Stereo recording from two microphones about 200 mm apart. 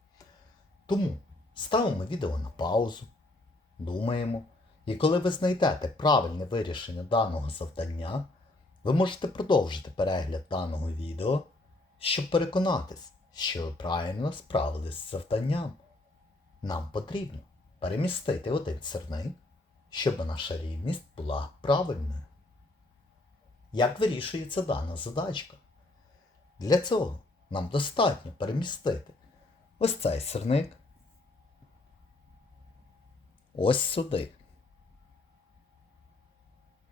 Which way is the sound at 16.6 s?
20° left (ahead or behind).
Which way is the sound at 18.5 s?
25° left (ahead or behind).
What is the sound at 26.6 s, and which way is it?
Speech, 20° left (ahead or behind).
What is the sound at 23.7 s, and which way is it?
Speech, 25° left (ahead or behind).